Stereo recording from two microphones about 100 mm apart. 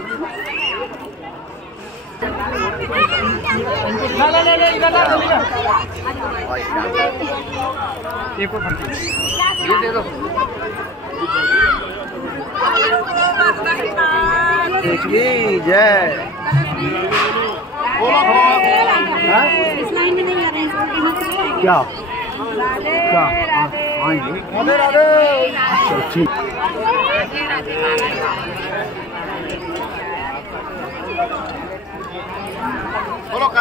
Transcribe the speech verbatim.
ले ले ले इधर ला इधर एक और फर्जी ये दे दो की जय इस लाइन में नहीं आ रहे हैं क्या क्या आएंगे राधे राधे ठीक बोलो।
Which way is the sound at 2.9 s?
25° right (ahead or behind).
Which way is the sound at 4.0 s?
30° left (ahead or behind).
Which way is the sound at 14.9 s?
50° left (ahead or behind).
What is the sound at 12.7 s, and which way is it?
Speech, 35° right (ahead or behind).